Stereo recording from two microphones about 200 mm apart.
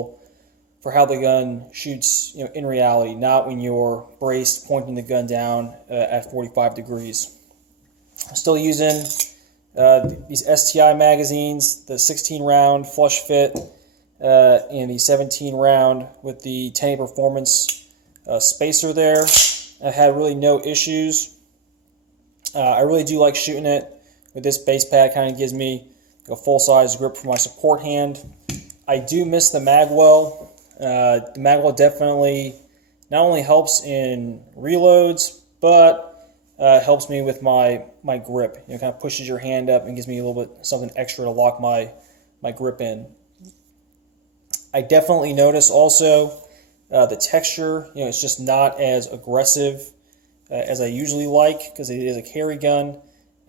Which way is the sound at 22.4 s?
50° right (ahead or behind).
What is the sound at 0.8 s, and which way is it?
A man's voice, 50° right (ahead or behind).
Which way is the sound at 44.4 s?
55° right (ahead or behind).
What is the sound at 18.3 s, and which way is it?
A man's voice, 45° right (ahead or behind).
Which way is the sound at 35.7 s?
50° right (ahead or behind).